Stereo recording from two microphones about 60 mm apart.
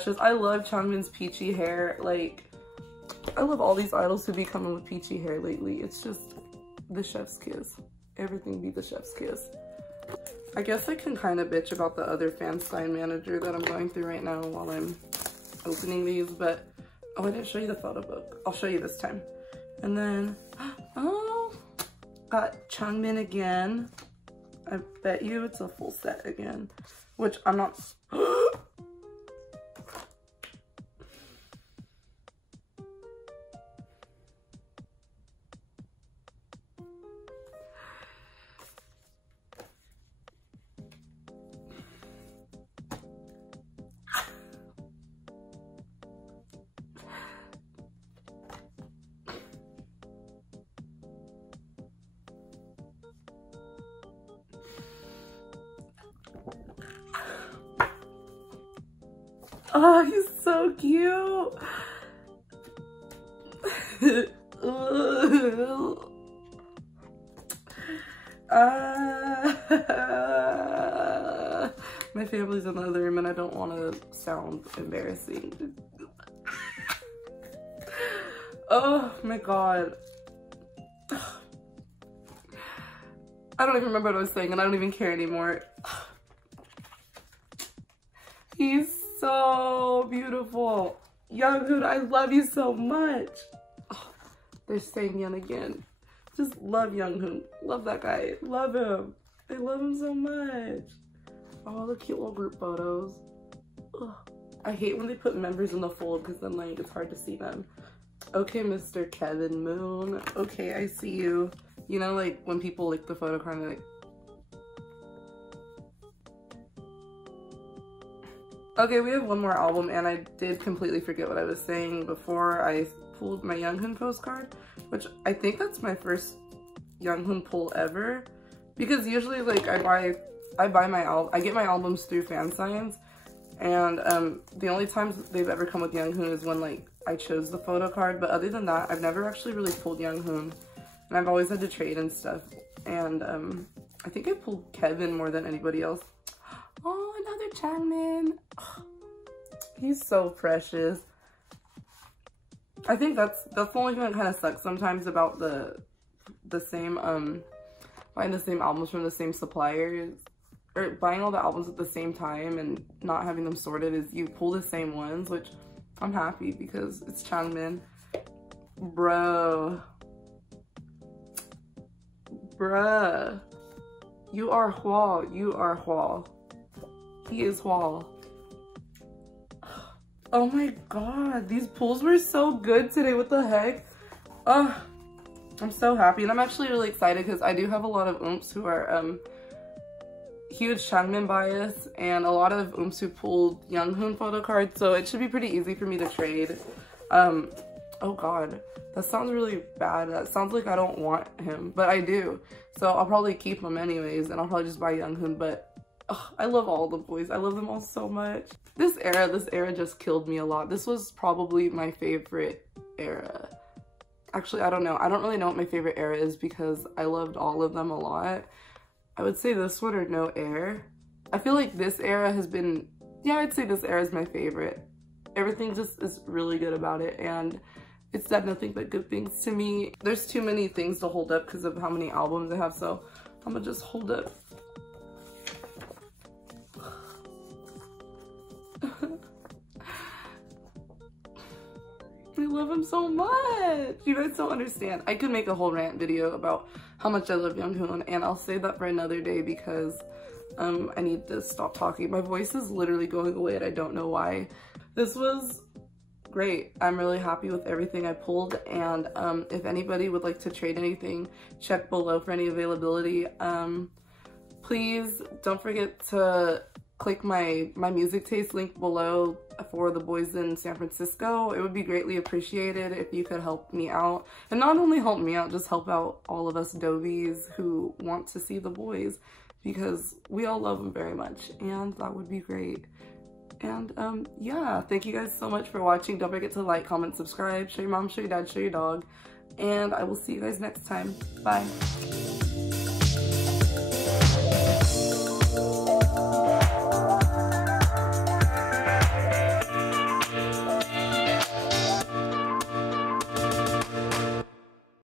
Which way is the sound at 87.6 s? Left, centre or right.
Left.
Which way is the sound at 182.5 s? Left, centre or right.
Left.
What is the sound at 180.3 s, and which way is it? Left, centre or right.
Speech, centre.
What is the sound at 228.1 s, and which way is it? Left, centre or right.
Speech, centre.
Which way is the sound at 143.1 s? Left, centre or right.
Left.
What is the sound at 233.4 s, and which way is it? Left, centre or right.
Speech, centre.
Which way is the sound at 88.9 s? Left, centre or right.
Left.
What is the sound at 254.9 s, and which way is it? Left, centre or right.
Speech, left.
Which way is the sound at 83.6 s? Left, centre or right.
Left.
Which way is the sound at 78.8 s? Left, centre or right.
Left.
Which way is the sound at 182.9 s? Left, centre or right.
Left.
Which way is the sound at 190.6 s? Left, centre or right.
Left.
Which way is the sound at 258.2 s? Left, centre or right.
Left.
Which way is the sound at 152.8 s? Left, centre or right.
Left.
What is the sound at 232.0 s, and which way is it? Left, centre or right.
A man's voice, left.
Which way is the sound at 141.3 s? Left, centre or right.
Left.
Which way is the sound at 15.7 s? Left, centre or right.
Left.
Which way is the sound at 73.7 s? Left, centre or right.
Centre.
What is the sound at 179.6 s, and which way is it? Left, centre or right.
Music, left.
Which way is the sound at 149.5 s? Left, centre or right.
Left.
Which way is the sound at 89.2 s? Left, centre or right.
Centre.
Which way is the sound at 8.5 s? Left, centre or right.
Left.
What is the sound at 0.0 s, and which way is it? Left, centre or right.
Speech, left.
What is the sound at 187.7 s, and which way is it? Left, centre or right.
Speech, left.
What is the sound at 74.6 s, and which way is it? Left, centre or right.
A man's voice, centre.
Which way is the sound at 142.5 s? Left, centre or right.
Centre.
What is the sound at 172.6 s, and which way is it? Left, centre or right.
Speech, centre.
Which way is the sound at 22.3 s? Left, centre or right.
Centre.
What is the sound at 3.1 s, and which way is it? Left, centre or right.
Speech, left.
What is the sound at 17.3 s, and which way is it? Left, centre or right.
Speech, left.